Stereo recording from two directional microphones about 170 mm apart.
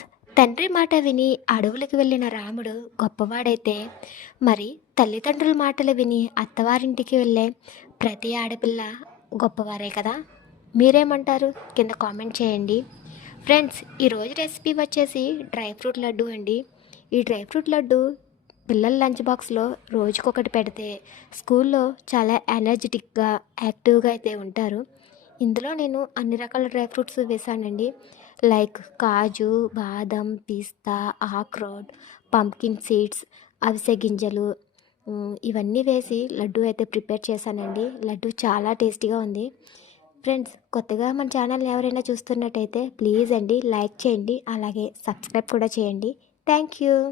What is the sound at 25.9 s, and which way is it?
A woman's voice, 30° left (ahead or behind).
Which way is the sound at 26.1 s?
50° left (ahead or behind).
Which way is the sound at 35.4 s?
45° left (ahead or behind).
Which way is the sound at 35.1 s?
30° left (ahead or behind).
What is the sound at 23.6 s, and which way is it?
A woman's voice, 55° left (ahead or behind).